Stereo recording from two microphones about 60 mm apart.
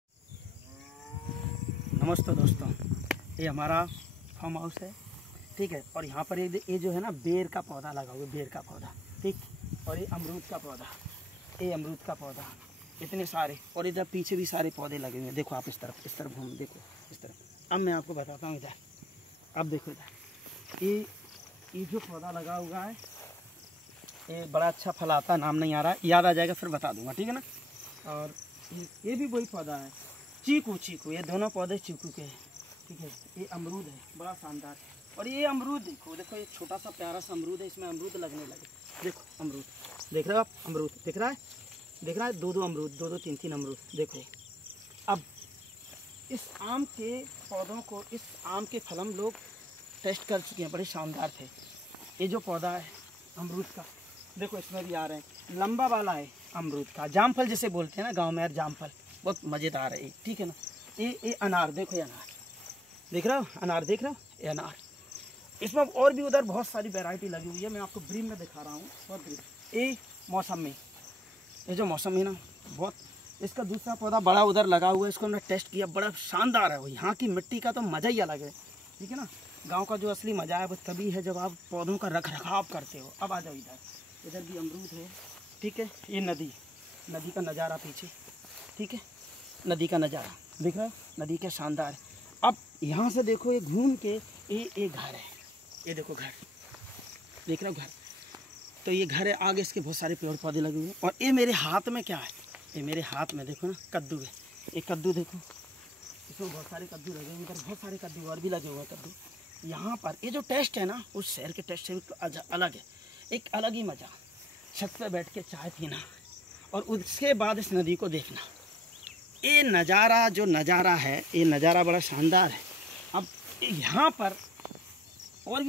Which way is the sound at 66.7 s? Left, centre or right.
Centre.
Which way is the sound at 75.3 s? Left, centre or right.
Right.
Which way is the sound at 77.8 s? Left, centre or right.
Right.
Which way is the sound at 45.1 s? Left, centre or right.
Right.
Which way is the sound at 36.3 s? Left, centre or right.
Right.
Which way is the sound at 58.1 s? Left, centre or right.
Right.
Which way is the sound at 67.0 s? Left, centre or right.
Left.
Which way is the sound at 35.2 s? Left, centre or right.
Right.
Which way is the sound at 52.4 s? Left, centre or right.
Right.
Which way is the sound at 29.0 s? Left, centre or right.
Centre.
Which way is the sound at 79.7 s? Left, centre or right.
Right.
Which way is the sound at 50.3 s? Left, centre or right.
Right.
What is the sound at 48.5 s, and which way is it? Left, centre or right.
Insect, right.